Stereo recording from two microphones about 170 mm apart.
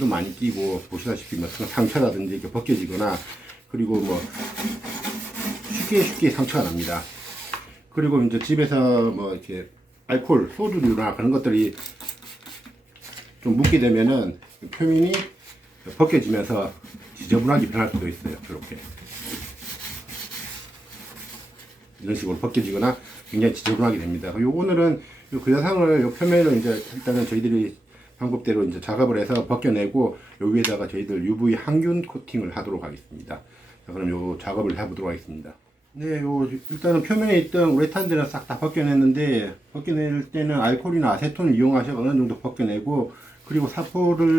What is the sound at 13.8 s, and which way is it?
Speech, 20° right (ahead or behind).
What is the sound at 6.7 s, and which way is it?
Rub, centre (ahead or behind).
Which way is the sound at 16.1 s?
10° right (ahead or behind).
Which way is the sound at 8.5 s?
20° right (ahead or behind).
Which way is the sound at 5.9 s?
5° right (ahead or behind).